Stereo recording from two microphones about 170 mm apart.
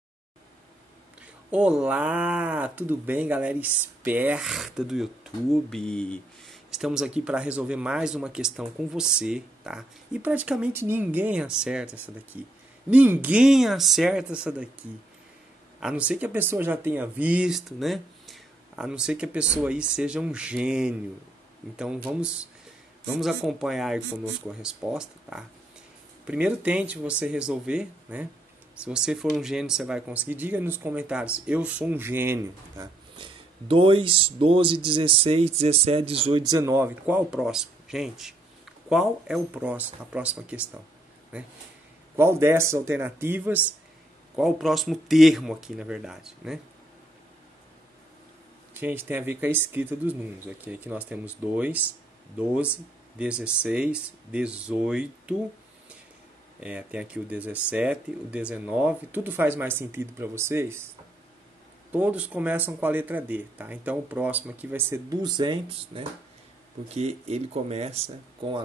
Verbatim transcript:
Olá, tudo bem, galera esperta do YouTube? Estamos aqui para resolver mais uma questão com você, tá? E praticamente ninguém acerta essa daqui. Ninguém acerta essa daqui. A não ser que a pessoa já tenha visto, né? A não ser que a pessoa aí seja um gênio. Então vamos, vamos acompanhar aí conosco a resposta, tá? Primeiro tente você resolver, né? Se você for um gênio, você vai conseguir. Diga nos comentários, eu sou um gênio. Tá? dois, doze, dezesseis, dezessete, dezoito, dezenove. Qual o próximo? Gente, qual é o próximo? A próxima questão. Né? Qual dessas alternativas? Qual o próximo termo aqui, na verdade? Né? Gente, tem a ver com a escrita dos números. Aqui, aqui nós temos dois, doze, dezesseis, dezoito... É, tem aqui o dezessete, o dezenove, tudo faz mais sentido para vocês? Todos começam com a letra D, tá? Então o próximo aqui vai ser duzentos, né? Porque ele começa com a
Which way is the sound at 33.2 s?
30° right (ahead or behind).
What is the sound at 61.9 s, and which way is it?
Speech, 10° right (ahead or behind).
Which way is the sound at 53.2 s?
5° right (ahead or behind).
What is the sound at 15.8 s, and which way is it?
Speech, 5° right (ahead or behind).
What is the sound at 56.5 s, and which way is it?
Speech, 5° right (ahead or behind).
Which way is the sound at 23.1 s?
Centre (ahead or behind).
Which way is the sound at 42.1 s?
15° right (ahead or behind).